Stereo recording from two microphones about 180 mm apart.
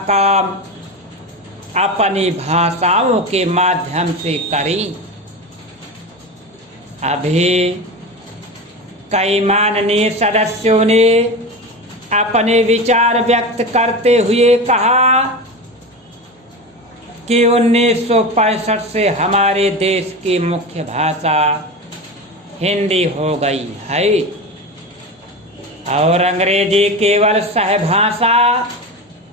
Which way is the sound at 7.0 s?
35° right (ahead or behind).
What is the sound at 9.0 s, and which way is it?
Speech, 35° right (ahead or behind).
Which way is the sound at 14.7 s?
40° right (ahead or behind).